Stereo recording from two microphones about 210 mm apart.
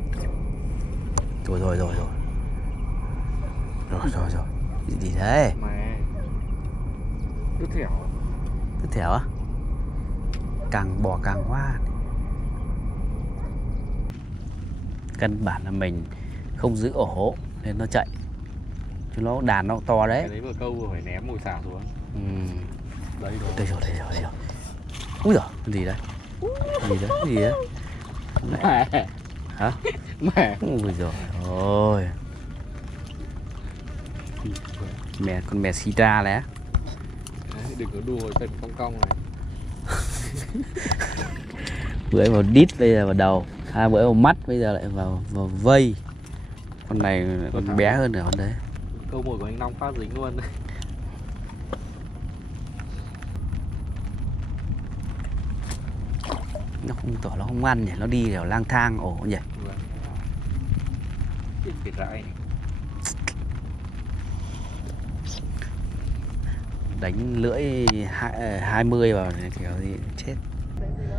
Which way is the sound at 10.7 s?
Centre (ahead or behind).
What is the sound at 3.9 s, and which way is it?
Speech, centre (ahead or behind).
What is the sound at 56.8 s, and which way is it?
Speech, centre (ahead or behind).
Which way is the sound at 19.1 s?
Centre (ahead or behind).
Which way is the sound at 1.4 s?
Centre (ahead or behind).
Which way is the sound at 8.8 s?
Centre (ahead or behind).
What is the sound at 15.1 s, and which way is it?
Speech, centre (ahead or behind).